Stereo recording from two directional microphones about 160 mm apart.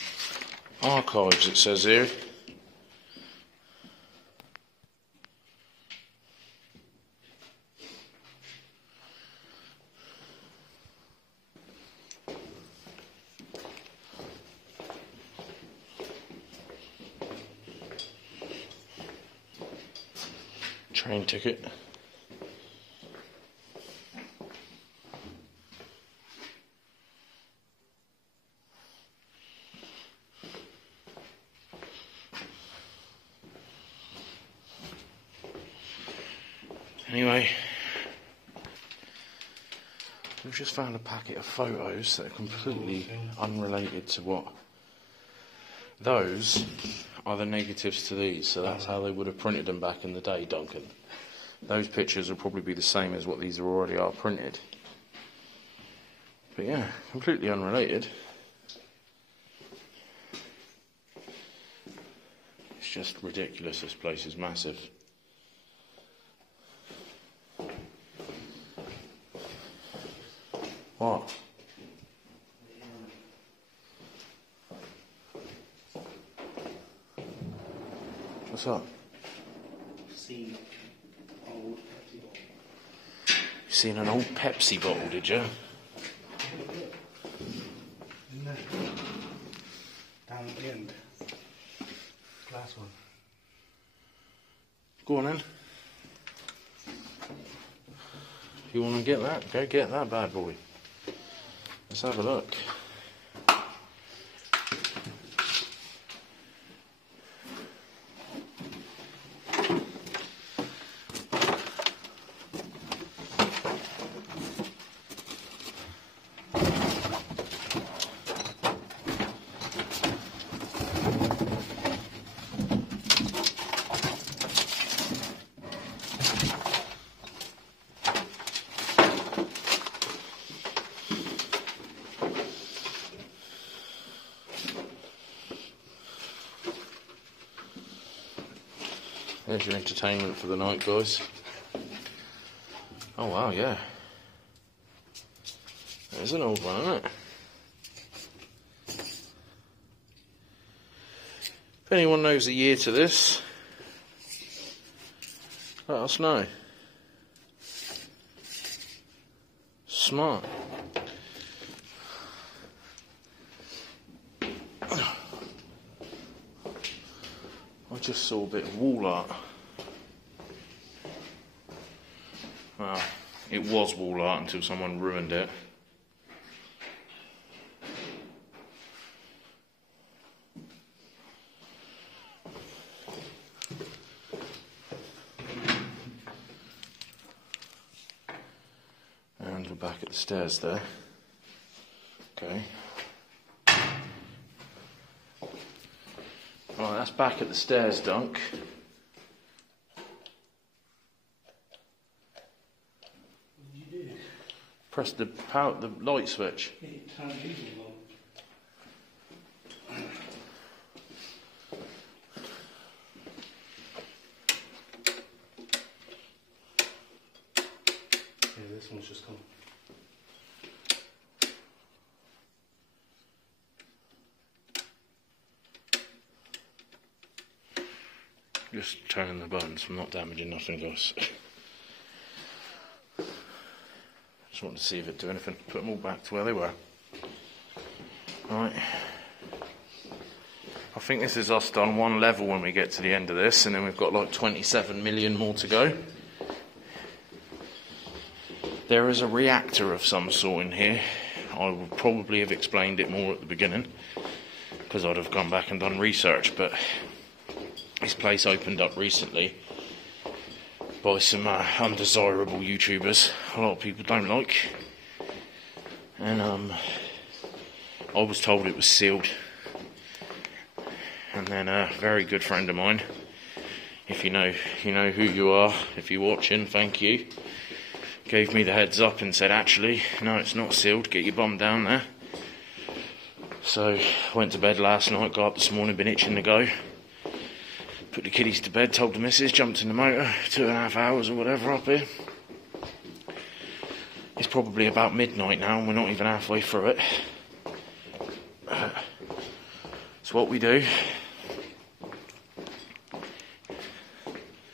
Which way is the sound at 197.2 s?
20° right (ahead or behind).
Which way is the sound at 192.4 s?
25° right (ahead or behind).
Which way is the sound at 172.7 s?
5° right (ahead or behind).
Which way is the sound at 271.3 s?
10° right (ahead or behind).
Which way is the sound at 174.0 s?
5° right (ahead or behind).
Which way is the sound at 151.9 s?
40° right (ahead or behind).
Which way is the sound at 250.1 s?
5° right (ahead or behind).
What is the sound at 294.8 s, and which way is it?
Speech, 20° right (ahead or behind).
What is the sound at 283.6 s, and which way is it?
Speech, 25° right (ahead or behind).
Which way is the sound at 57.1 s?
10° right (ahead or behind).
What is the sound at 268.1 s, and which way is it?
Speech, 20° right (ahead or behind).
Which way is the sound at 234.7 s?
40° right (ahead or behind).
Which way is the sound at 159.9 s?
30° right (ahead or behind).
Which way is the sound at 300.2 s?
15° right (ahead or behind).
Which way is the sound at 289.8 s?
15° right (ahead or behind).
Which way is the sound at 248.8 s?
35° right (ahead or behind).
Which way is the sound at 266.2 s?
25° right (ahead or behind).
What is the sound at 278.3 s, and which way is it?
Speech, 15° right (ahead or behind).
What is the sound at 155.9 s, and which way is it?
Speech, 30° right (ahead or behind).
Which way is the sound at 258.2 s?
25° right (ahead or behind).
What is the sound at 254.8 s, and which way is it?
Speech, 15° right (ahead or behind).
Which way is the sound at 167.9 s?
25° right (ahead or behind).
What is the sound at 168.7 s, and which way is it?
Speech, centre (ahead or behind).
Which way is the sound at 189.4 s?
5° right (ahead or behind).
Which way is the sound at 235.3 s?
15° right (ahead or behind).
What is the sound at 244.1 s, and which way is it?
Speech, 30° right (ahead or behind).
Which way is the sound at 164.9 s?
30° right (ahead or behind).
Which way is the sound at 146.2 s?
35° right (ahead or behind).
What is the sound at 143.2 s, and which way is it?
A man's voice, 25° right (ahead or behind).